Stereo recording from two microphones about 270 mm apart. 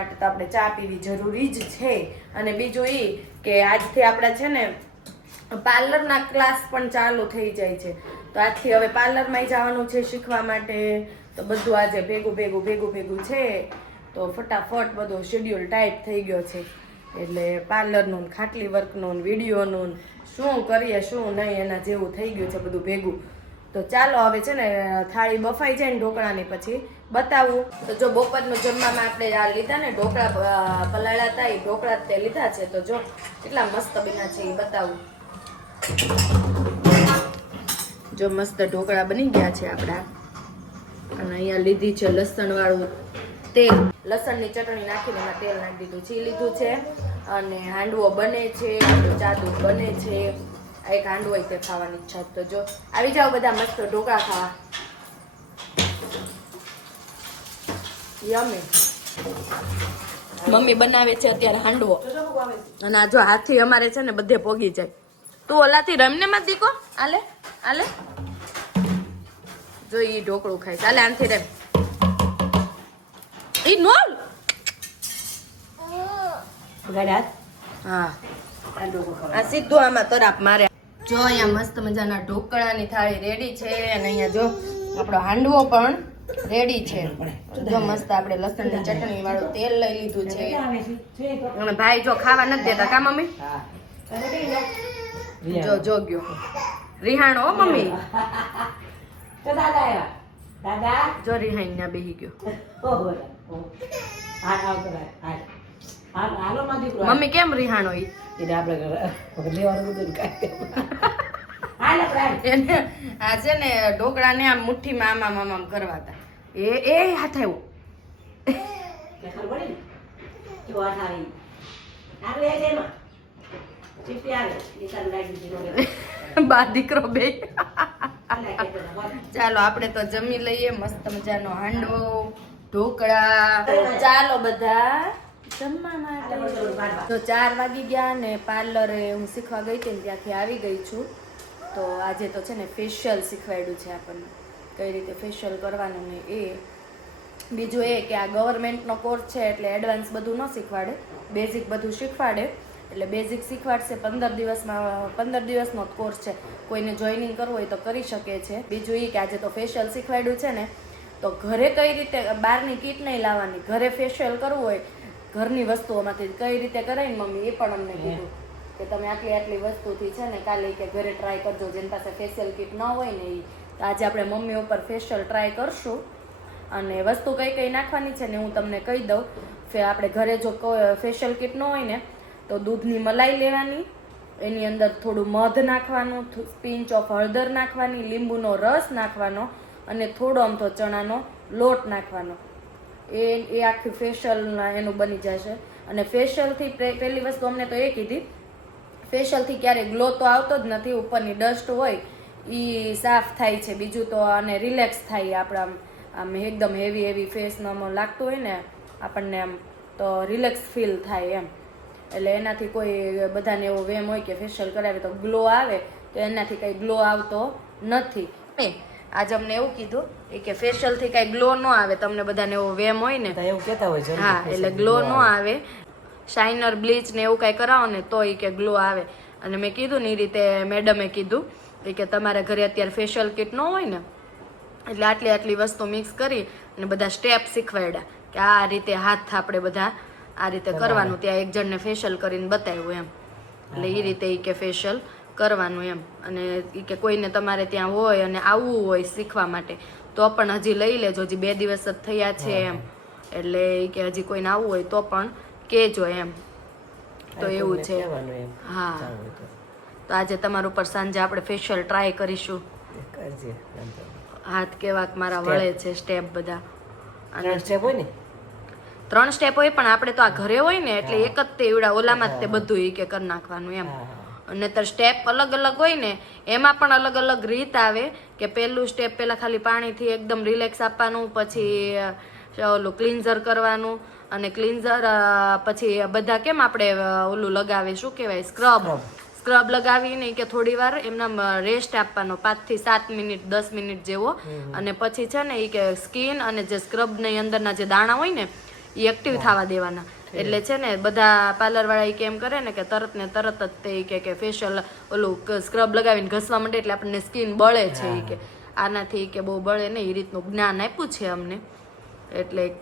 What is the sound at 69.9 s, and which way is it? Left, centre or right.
Speech, centre.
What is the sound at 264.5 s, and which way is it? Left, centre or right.
Speech, centre.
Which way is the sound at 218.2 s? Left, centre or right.
Centre.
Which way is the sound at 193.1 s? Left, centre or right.
Centre.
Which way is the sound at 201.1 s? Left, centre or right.
Centre.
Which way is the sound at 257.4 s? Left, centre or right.
Centre.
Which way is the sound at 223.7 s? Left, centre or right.
Centre.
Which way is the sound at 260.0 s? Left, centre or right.
Centre.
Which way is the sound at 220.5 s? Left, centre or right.
Centre.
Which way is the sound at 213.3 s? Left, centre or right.
Centre.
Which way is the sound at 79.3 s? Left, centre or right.
Centre.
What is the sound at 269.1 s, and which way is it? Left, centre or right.
A woman's voice, centre.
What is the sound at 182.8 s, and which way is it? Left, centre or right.
A woman's voice, centre.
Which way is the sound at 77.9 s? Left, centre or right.
Centre.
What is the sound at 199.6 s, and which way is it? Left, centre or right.
A woman's voice, centre.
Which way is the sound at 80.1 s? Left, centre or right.
Right.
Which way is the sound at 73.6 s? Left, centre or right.
Centre.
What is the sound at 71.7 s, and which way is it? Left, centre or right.
Music, centre.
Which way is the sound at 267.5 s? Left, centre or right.
Centre.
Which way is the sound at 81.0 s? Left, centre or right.
Centre.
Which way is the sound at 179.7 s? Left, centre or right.
Centre.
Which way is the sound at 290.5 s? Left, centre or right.
Centre.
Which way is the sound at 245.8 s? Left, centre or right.
Centre.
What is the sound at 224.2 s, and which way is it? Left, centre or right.
A woman's voice, centre.